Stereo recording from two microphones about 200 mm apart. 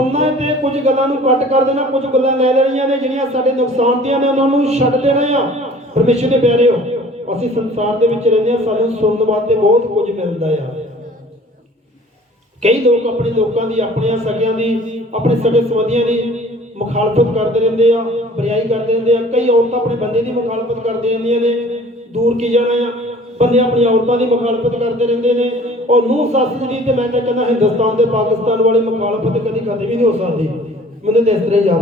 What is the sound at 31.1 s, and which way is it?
Speech, 35° right (ahead or behind).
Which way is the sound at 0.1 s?
35° right (ahead or behind).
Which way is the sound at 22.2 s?
35° right (ahead or behind).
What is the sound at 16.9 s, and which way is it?
Speech, 35° right (ahead or behind).